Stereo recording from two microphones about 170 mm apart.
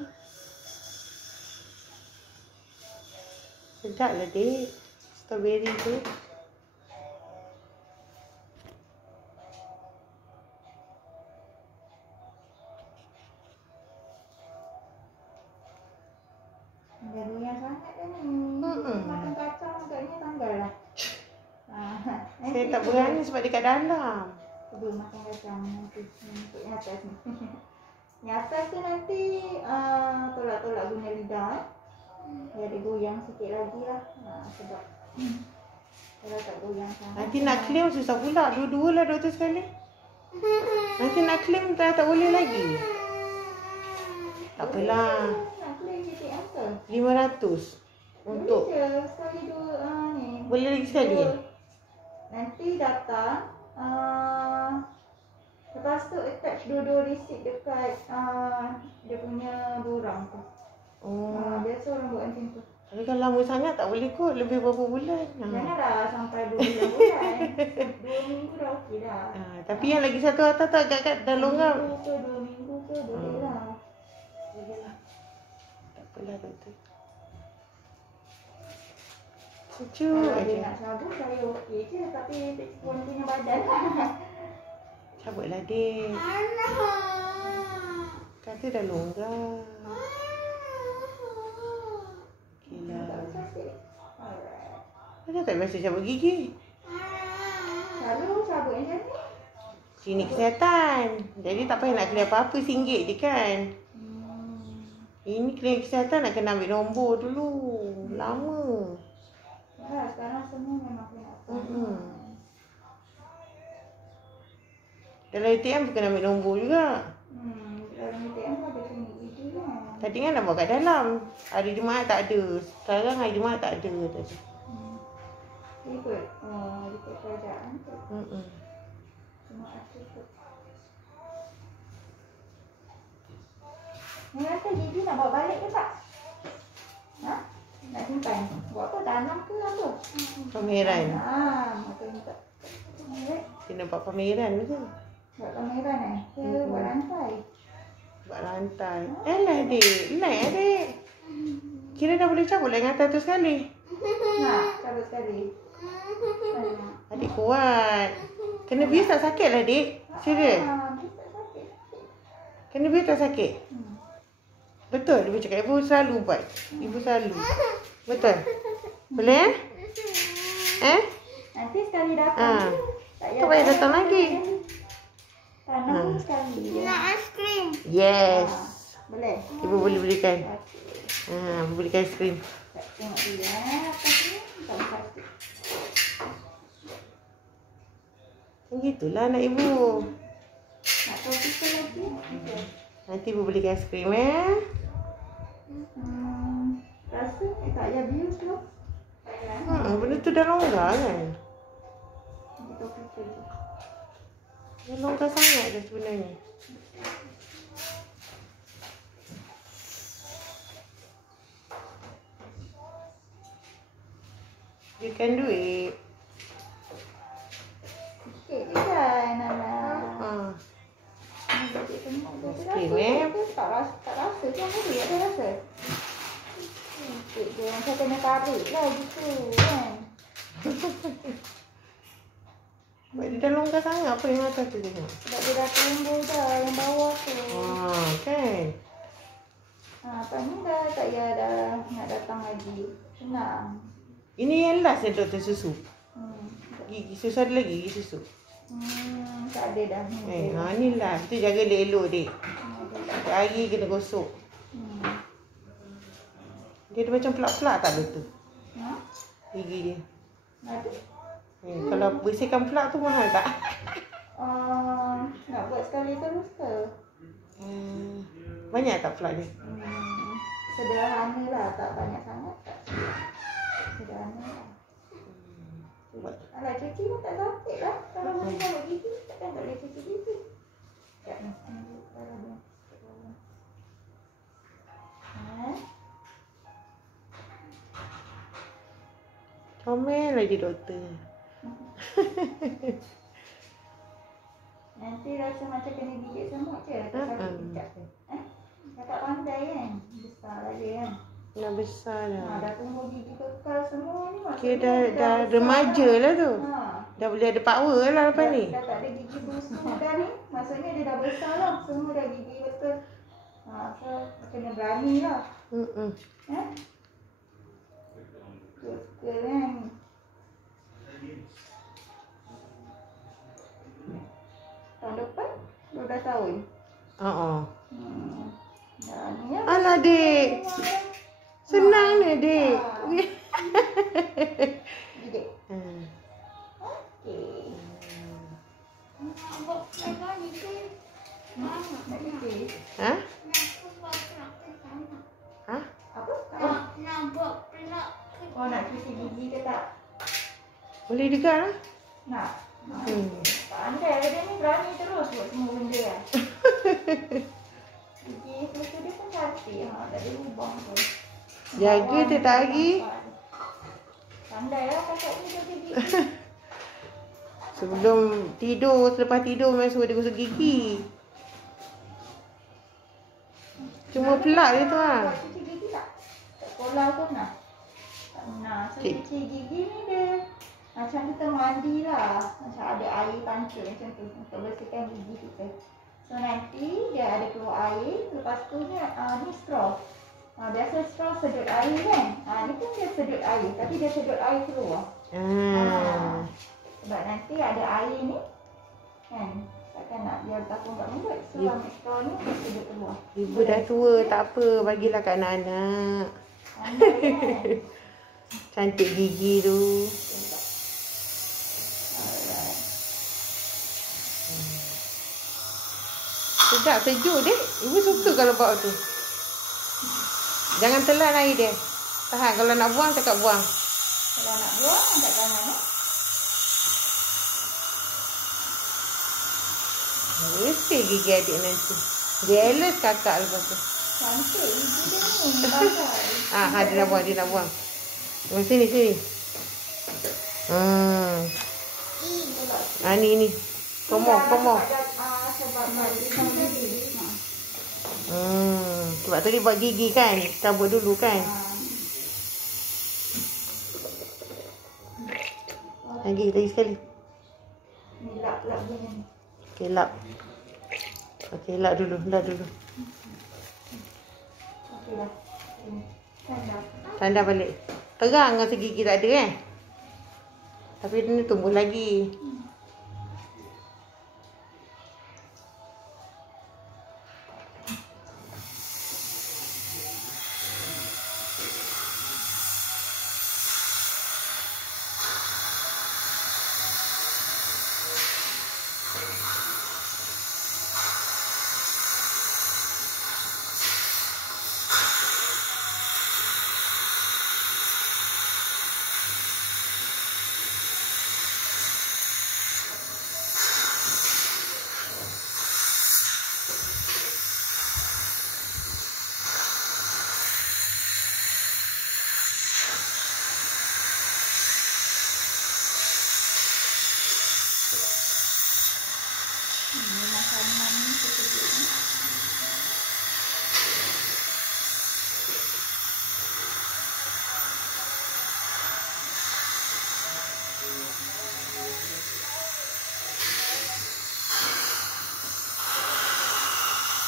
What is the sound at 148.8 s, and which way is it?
A woman's voice, 5° left (ahead or behind).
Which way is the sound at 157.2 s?
5° left (ahead or behind).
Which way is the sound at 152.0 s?
5° left (ahead or behind).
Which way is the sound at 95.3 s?
5° left (ahead or behind).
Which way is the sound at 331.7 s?
10° left (ahead or behind).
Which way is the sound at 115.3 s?
5° left (ahead or behind).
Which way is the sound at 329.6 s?
10° left (ahead or behind).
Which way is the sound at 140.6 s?
5° left (ahead or behind).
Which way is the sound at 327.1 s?
10° left (ahead or behind).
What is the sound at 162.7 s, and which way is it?
A woman's voice, 5° left (ahead or behind).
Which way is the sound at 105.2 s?
5° left (ahead or behind).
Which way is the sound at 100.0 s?
5° left (ahead or behind).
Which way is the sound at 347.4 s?
15° left (ahead or behind).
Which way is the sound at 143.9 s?
5° left (ahead or behind).